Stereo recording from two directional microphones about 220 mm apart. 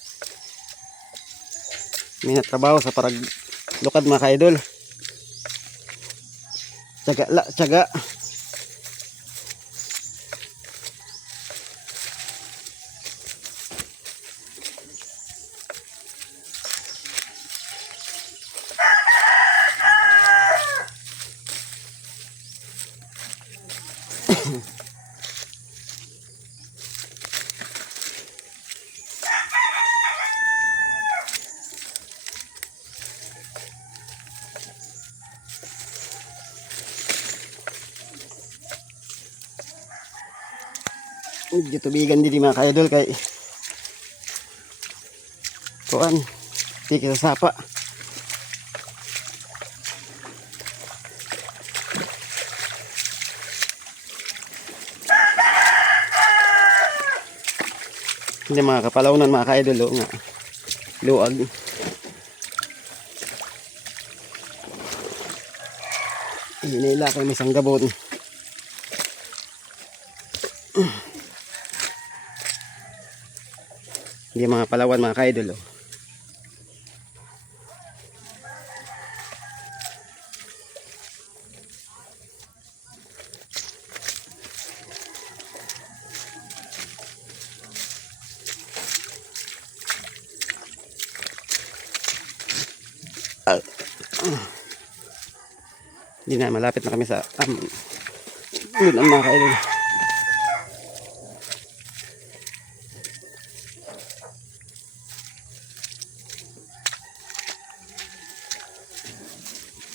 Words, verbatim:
May natrabaho sa parag lukad mga ka-idol. Tsaga la, tsaga. Medyo tubigan din mga ka-idol kay kuan tiki sa sapa. Hindi mga kapalawnan mga ka-idol nga luag. Hinila kay may sanggabon. Hindi mga palawan mga ka-idol. Oh. Uh. Uh. Hindi na, malapit na kami sa um, lunan mga ka-idol.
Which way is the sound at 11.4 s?
50° right (ahead or behind).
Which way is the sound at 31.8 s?
50° right (ahead or behind).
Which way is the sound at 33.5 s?
50° right (ahead or behind).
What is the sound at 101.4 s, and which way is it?
Pig, 50° right (ahead or behind).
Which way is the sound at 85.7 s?
50° right (ahead or behind).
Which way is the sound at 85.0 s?
50° right (ahead or behind).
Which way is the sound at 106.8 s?
50° right (ahead or behind).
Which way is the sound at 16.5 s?
55° right (ahead or behind).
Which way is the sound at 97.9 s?
50° right (ahead or behind).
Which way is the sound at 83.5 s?
50° right (ahead or behind).